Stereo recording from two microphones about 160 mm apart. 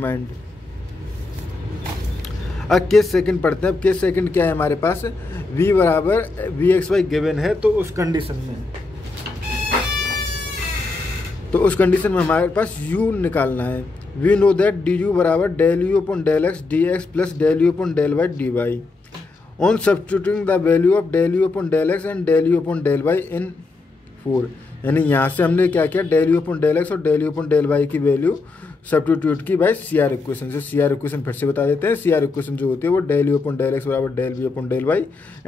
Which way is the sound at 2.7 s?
Centre (ahead or behind).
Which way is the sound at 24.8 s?
10° left (ahead or behind).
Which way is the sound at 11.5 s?
10° left (ahead or behind).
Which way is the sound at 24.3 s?
30° left (ahead or behind).